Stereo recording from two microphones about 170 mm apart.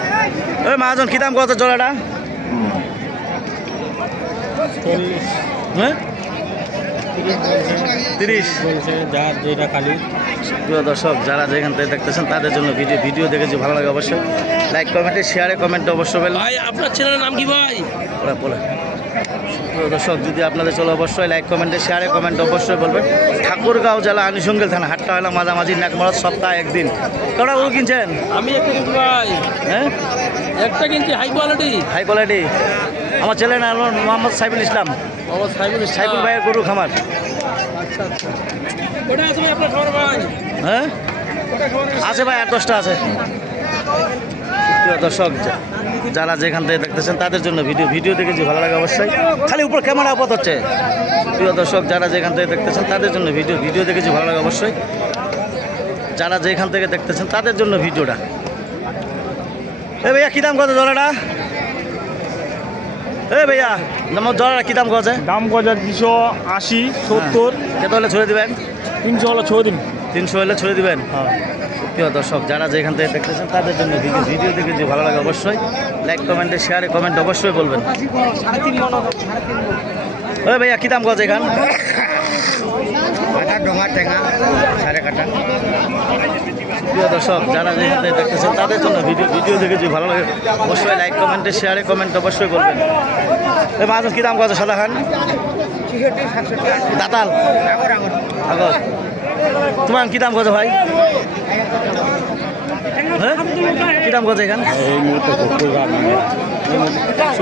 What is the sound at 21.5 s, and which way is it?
A man's voice, 5° right (ahead or behind).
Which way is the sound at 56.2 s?
5° right (ahead or behind).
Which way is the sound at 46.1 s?
15° left (ahead or behind).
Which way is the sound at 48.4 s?
20° left (ahead or behind).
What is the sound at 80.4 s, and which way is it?
Speech, 5° left (ahead or behind).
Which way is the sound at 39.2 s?
50° right (ahead or behind).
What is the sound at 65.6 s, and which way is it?
Speech, 25° left (ahead or behind).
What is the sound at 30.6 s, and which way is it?
Speech, 35° left (ahead or behind).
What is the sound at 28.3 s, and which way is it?
Speech, 40° left (ahead or behind).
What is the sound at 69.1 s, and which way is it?
Speech, 25° right (ahead or behind).